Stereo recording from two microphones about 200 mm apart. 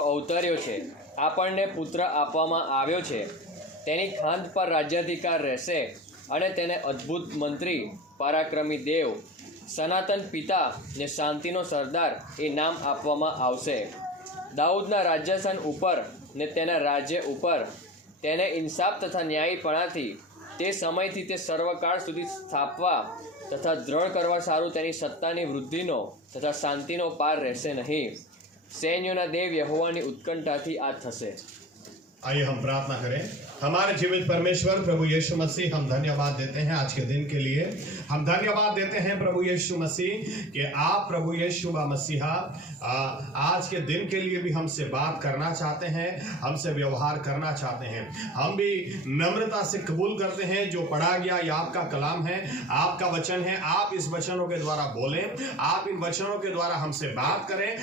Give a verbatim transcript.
અવતર્યો છે, આપણને પુત્ર આપવામાં આવ્યો છે, તેની ખાંદ પર રાજ્યાધિકાર રહેશે અને તેને અદ્ભુત મંત્રી, પરાક્રમી દેવ, સનાતન પિતા ને શાંતિનો સરદાર એ નામ આપવામાં આવશે. દાઉદના રાજ્યાસન ઉપર ને તેના રાજ્ય ઉપર તેને ઇન્સાફ તથા ન્યાયીપણાથી તે સમયથી તે સર્વકાળ સુધી સ્થાપવા તથા દ્રઢ કરવા સારું તેની સત્તાની વૃદ્ધિનો તથા શાંતિનો પાર રહેશે નહીં. सैन्यों देव यहोवा उत्कंठा थी आज थसे. आइए हम प्रार्थना करें. हमारे जीवित परमेश्वर प्रभु यीशु मसीह, हम धन्यवाद देते हैं आज के दिन के लिए. हम धन्यवाद देते हैं प्रभु यीशु मसीह कि आप प्रभु यीशु मसीहा आज के दिन के लिए भी हमसे बात करना चाहते हैं, हमसे व्यवहार करना चाहते हैं. हम भी नम्रता से कबूल करते हैं जो पढ़ा गया ये आपका कलाम है, आपका वचन है. आप इस वचनों के द्वारा बोलें, आप इन वचनों के द्वारा हमसे बात करें.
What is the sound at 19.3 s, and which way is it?
Speech, 35° left (ahead or behind).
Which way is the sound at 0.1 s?
35° left (ahead or behind).